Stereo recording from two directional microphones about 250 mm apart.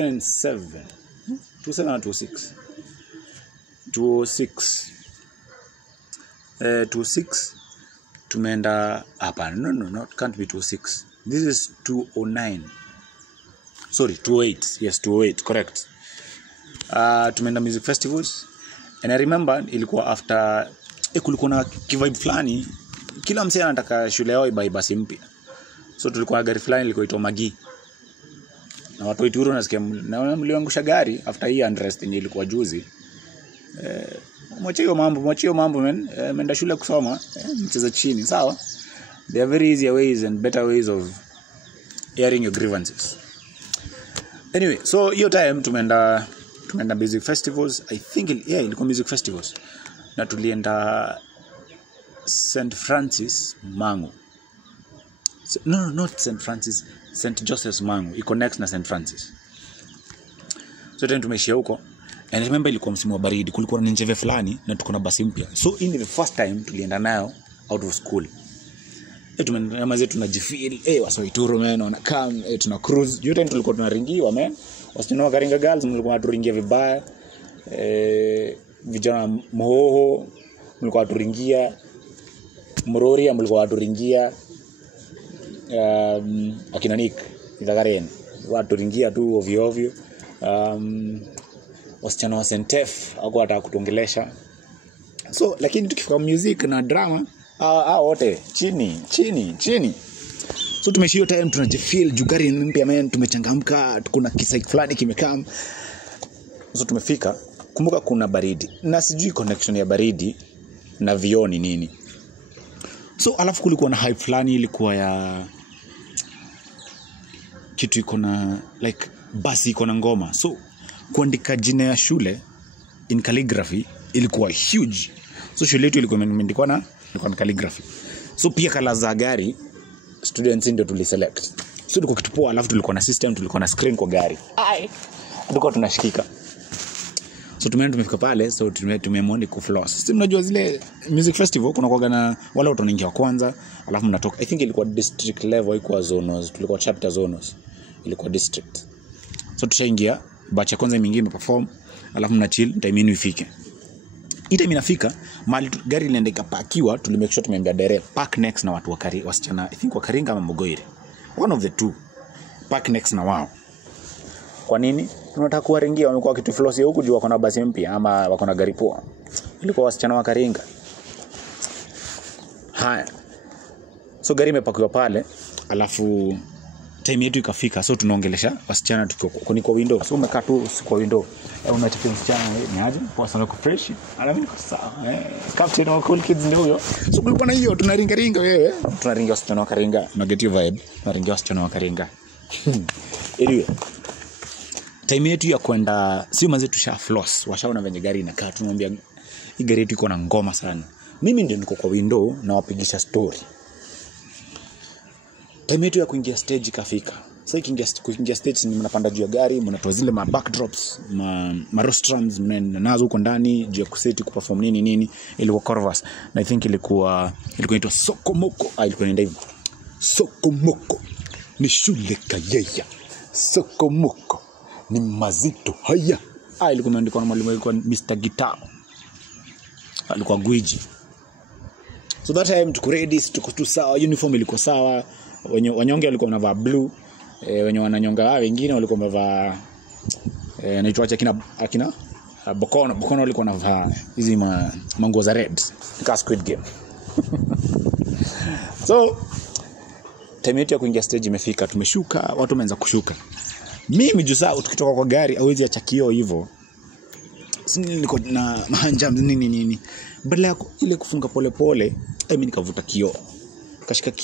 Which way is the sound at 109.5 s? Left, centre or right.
Left.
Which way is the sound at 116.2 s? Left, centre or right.
Left.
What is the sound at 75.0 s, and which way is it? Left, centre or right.
Speech, left.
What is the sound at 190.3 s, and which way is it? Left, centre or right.
Speech, left.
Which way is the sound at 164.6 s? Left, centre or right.
Left.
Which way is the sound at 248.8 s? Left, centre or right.
Left.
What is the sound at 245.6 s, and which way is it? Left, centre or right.
Speech, left.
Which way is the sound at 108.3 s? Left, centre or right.
Left.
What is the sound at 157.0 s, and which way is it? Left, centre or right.
Speech, centre.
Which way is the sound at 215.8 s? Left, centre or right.
Centre.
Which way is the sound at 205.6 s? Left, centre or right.
Left.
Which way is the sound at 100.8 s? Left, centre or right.
Left.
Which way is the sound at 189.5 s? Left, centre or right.
Left.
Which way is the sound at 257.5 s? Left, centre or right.
Left.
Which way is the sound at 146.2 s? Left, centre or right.
Left.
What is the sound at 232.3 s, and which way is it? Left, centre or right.
Speech, left.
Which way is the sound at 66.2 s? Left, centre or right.
Centre.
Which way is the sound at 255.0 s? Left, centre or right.
Left.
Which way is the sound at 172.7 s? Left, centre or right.
Left.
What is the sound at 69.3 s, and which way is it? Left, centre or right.
Speech, left.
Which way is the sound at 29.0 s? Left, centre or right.
Centre.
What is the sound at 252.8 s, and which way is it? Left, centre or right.
Speech, left.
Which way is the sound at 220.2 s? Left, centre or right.
Left.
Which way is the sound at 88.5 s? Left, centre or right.
Centre.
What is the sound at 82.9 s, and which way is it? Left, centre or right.
Speech, left.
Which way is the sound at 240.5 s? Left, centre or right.
Left.